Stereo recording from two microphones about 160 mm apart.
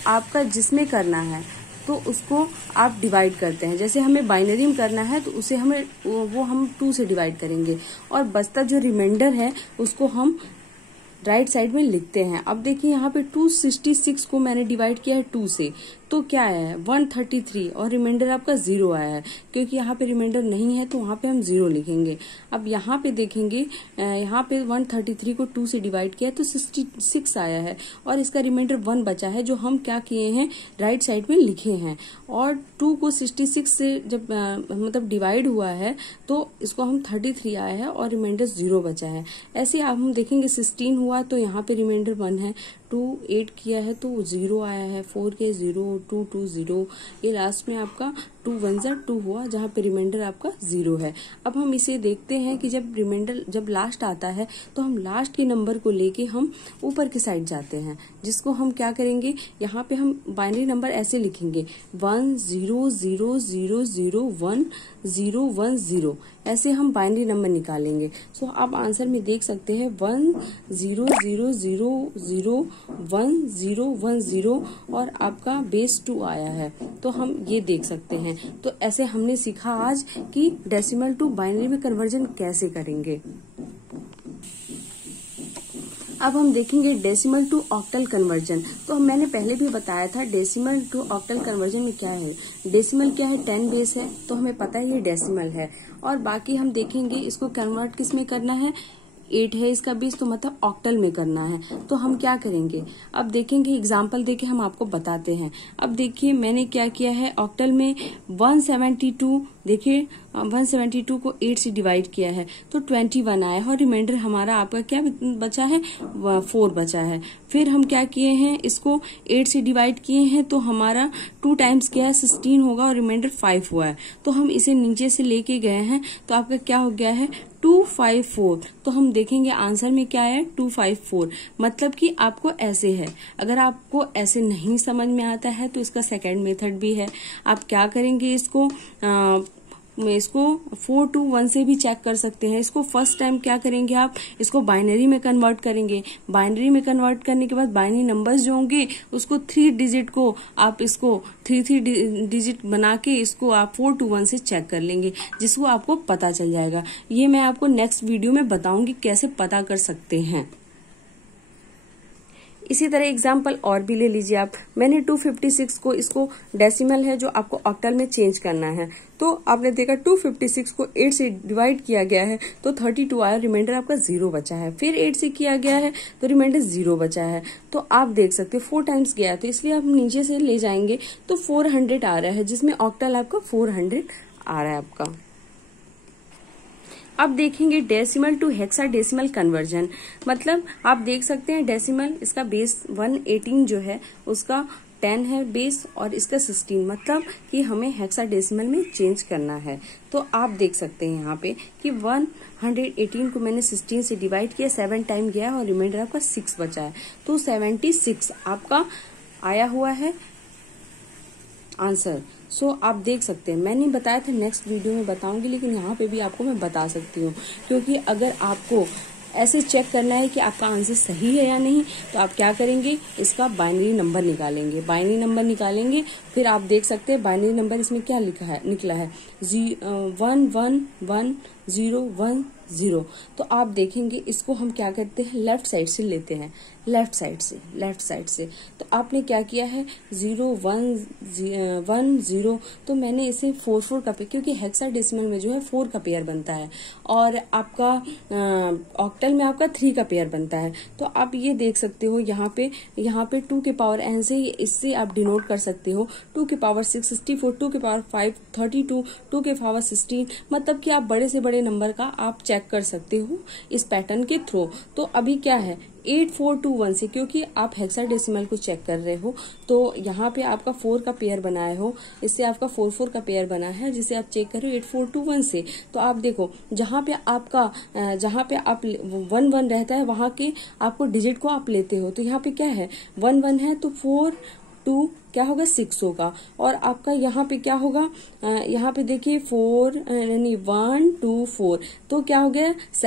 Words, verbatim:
आपका जिसमें करना है तो उसको आप डिवाइड करते हैं। जैसे हमें बाइनरी में करना है तो उसे हमें वो हम टू से डिवाइड करेंगे और बचता जो रिमाइंडर है उसको हम राइट साइड में लिखते हैं। अब देखिए यहाँ पे टू सिक्सटी सिक्स को मैंने डिवाइड किया है टू से, तो क्या आया है वन थर्टी थ्री और रिमाइंडर आपका जीरो आया है। क्योंकि यहाँ पे रिमाइंडर नहीं है तो वहाँ पे हम जीरो लिखेंगे। अब यहाँ पे देखेंगे, यहाँ पे वन थर्टी थ्री को टू से डिवाइड किया है तो सिक्सटी सिक्स आया है और इसका रिमाइंडर वन बचा है जो हम क्या किए हैं राइट साइड में लिखे हैं। और टू को सिक्सटी सिक्स से जब आ, मतलब डिवाइड हुआ है तो इसको हम थर्टी थ्री आया है और रिमाइंडर जीरो बचा है। ऐसे आप हम देखेंगे सिक्सटीन हुआ तो यहाँ पे रिमाइंडर वन है, टू एट किया है तो जीरो आया है, फोर के जीरो, टू टू जीरो, ये लास्ट में आपका टू वन ज़ा टू हुआ जहाँ पे रिमाइंडर आपका जीरो है। अब हम इसे देखते हैं कि जब रिमाइंडर जब लास्ट आता है तो हम लास्ट के नंबर को लेके हम ऊपर की साइड जाते हैं, जिसको हम क्या करेंगे यहाँ पे हम बाइनरी नंबर ऐसे लिखेंगे one zero zero zero zero one zero one zero, ऐसे हम बाइनरी नंबर निकालेंगे। सो so, आप आंसर में देख सकते हैं one zero zero zero zero one zero one zero और आपका बेस टू आया है, तो हम ये देख सकते हैं। तो ऐसे हमने सीखा आज कि डेसिमल टू बाइनरी में कन्वर्जन कैसे करेंगे। अब हम देखेंगे डेसिमल टू ऑक्टल कन्वर्जन। तो मैंने पहले भी बताया था डेसिमल टू ऑक्टल कन्वर्जन में क्या है, डेसिमल क्या है टेन बेस है तो हमें पता है ये डेसिमल है। और बाकी हम देखेंगे इसको कन्वर्ट किस में करना है, एट है इसका बेस तो मतलब ऑक्टल में करना है। तो हम क्या करेंगे अब देखेंगे, एग्जाम्पल देके हम आपको बताते हैं। अब देखिए मैंने क्या किया है ऑक्टल में वन सेवेंटी टू, देखिए वन सेवेंटी टू को एट से डिवाइड किया है तो ट्वेंटी वन आया है और रिमाइंडर हमारा आपका क्या बचा है फोर बचा है। फिर हम क्या किए हैं इसको एट से डिवाइड किए हैं तो हमारा टू टाइम्स क्या है सिक्सटीन होगा और रिमाइंडर फाइव हुआ है। तो हम इसे नीचे से लेके गए हैं तो आपका क्या हो गया है टू फाइव फोर। तो हम देखेंगे आंसर में क्या है टू फाइव फोर, मतलब कि आपको ऐसे है। अगर आपको ऐसे नहीं समझ में आता है तो इसका सेकेंड मेथड भी है। आप क्या करेंगे इसको आ, इसको फोर टू वन से भी चेक कर सकते हैं। इसको फर्स्ट टाइम क्या करेंगे आप इसको बाइनरी में कन्वर्ट करेंगे। बाइनरी में कन्वर्ट करने के बाद बाइनरी नंबर्स जो होंगे उसको थ्री डिजिट को आप इसको थ्री थ्री डिजिट बना के इसको आप फोर टू वन से चेक कर लेंगे, जिसको आपको पता चल जाएगा। ये मैं आपको नेक्स्ट वीडियो में बताऊंगी कैसे पता कर सकते हैं। इसी तरह एग्जाम्पल और भी ले लीजिए आप। मैंने टू फिफ्टी सिक्स को इसको डेसिमल है जो आपको ऑक्टल में चेंज करना है, तो आपने देखा टू फिफ्टी सिक्स को एट से डिवाइड किया गया है तो थर्टी टू आया, रिमाइंडर आपका जीरो बचा है। फिर एट से किया गया है तो रिमाइंडर जीरो बचा है। तो आप देख सकते हैं फोर टाइम्स गया तो इसलिए आप नीचे से ले जाएंगे तो फोर हंड्रेड आ रहा है, जिसमें ऑक्टल आपका फोर हंड्रेड आ रहा है आपका। अब देखेंगे डेसिमल टू हेक्साडेसिमल कन्वर्जन। मतलब आप देख सकते हैं डेसिमल इसका बेस वन एटीन जो है उसका टेन है बेस और इसका सिक्सटीन, मतलब कि हमें हेक्साडेसिमल में चेंज करना है। तो आप देख सकते हैं यहाँ पे कि वन एटीन को मैंने सिक्सटीन से डिवाइड किया, सेवन टाइम गया और रिमाइंडर आपका सिक्स बचा है, तो सेवेंटी सिक्स आपका आया हुआ है आंसर। सो so, आप देख सकते हैं, मैंने बताया था नेक्स्ट वीडियो में बताऊंगी, लेकिन यहाँ पे भी आपको मैं बता सकती हूँ, क्योंकि अगर आपको ऐसे चेक करना है कि आपका आंसर सही है या नहीं तो आप क्या करेंगे इसका बाइनरी नंबर निकालेंगे। बाइनरी नंबर निकालेंगे फिर आप देख सकते हैं बाइनरी नंबर इसमें क्या लिखा है निकला है जी one one one zero one zero. तो आप देखेंगे इसको हम क्या करते हैं लेफ्ट साइड से लेते हैं, लेफ्ट साइड से लेफ्ट साइड से तो आपने क्या किया है जीरो वन वन जीरो, तो मैंने इसे फोर फोर का पेयर, क्योंकि हेक्साडेसिमल में जो है फोर का पेयर बनता है और आपका ऑक्टल में आपका थ्री का पेयर बनता है। तो आप ये देख सकते हो यहाँ पे यहाँ पे टू के पावर एन से इससे आप डिनोट कर सकते हो टू के power six sixty four, to के power five thirty two, to के पावर सिक्सटीन, मतलब कि आप बड़े से बड़े नंबर का आप चेक कर सकते हो इस पैटर्न के थ्रू। तो अभी क्या है एट फोर टू वन से, क्योंकि आप हेक्साडेसिमल को चेक कर रहे हो तो यहाँ पे आपका फोर का पेयर बनाए हो, इससे आपका फोर फोर का पेयर बना है जिसे आप चेक कर रहे हो एट फोर टू वन से। तो आप देखो जहाँ पे आपका जहाँ पे आप वन वन रहता है वहां के आपको डिजिट को आप लेते हो, तो यहाँ पे क्या है वन वन है तो फोर टू क्या होगा सिक्स होगा, और आपका यहाँ पे क्या होगा यहाँ पे देखिए फोर यानी वन टू फोर, तो क्या हो गया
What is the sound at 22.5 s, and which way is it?
A woman's voice, 25° right (ahead or behind).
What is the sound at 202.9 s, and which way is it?
A woman's voice, 20° right (ahead or behind).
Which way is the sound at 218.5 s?
50° right (ahead or behind).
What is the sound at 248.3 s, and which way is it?
Speech, 35° right (ahead or behind).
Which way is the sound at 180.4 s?
25° right (ahead or behind).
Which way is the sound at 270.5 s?
35° right (ahead or behind).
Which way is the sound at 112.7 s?
40° right (ahead or behind).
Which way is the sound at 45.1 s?
30° right (ahead or behind).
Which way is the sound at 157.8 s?
40° right (ahead or behind).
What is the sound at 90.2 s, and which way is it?
A woman's voice, 20° right (ahead or behind).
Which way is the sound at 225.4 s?
30° right (ahead or behind).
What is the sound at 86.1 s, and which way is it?
Speech, 20° right (ahead or behind).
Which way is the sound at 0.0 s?
20° right (ahead or behind).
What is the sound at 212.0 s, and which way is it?
A woman's voice, 30° right (ahead or behind).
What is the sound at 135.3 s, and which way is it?
Speech, 45° right (ahead or behind).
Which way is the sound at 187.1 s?
5° right (ahead or behind).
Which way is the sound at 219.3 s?
30° right (ahead or behind).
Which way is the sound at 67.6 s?
25° right (ahead or behind).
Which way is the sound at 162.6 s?
5° right (ahead or behind).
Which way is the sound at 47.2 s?
30° right (ahead or behind).